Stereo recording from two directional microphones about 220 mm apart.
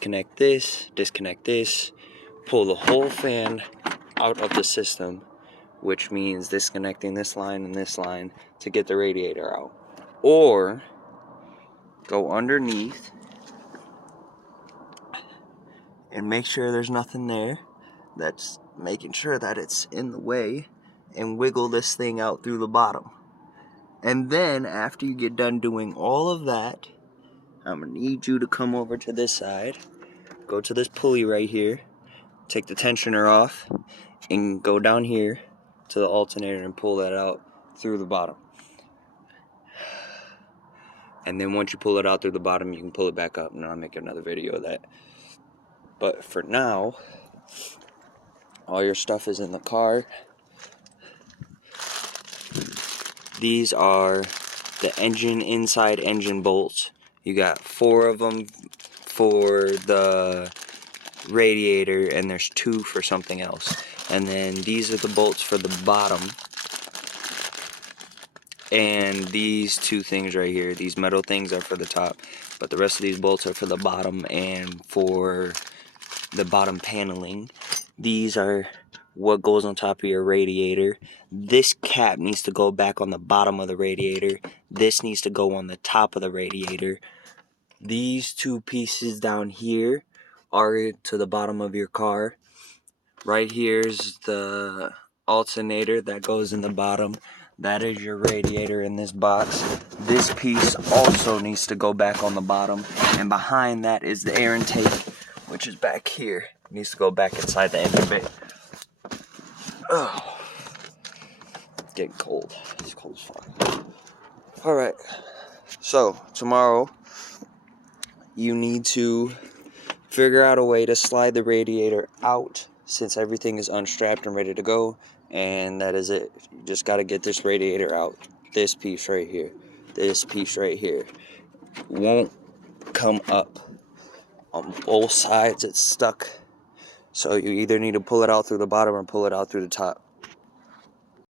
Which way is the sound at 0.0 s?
30° left (ahead or behind).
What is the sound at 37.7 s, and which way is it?
Speech, 25° left (ahead or behind).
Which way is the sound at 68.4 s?
40° left (ahead or behind).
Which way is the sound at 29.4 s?
30° left (ahead or behind).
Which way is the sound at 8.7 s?
20° left (ahead or behind).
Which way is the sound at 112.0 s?
40° left (ahead or behind).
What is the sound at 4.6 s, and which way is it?
Speech, 65° left (ahead or behind).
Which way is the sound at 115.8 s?
Centre (ahead or behind).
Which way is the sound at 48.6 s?
30° left (ahead or behind).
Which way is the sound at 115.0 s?
20° right (ahead or behind).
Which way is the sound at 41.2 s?
40° left (ahead or behind).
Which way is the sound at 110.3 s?
35° left (ahead or behind).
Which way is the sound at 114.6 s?
10° right (ahead or behind).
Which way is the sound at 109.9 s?
15° left (ahead or behind).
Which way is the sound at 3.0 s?
70° left (ahead or behind).